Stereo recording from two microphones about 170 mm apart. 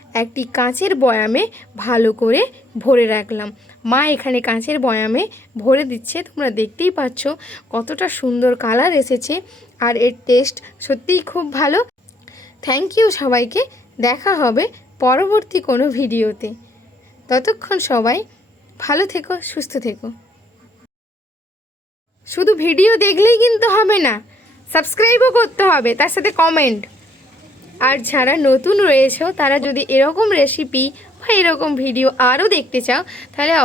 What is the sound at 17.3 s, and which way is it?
A woman's voice, 20° left (ahead or behind).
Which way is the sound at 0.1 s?
15° left (ahead or behind).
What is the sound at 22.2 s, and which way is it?
A woman's voice, 15° left (ahead or behind).